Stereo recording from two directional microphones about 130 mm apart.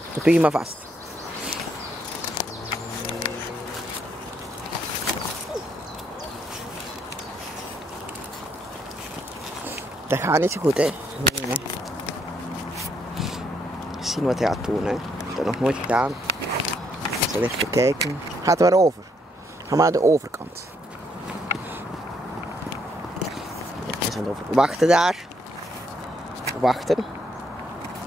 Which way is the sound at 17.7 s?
25° right (ahead or behind).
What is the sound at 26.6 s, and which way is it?
Speech, centre (ahead or behind).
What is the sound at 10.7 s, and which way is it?
Speech, 5° right (ahead or behind).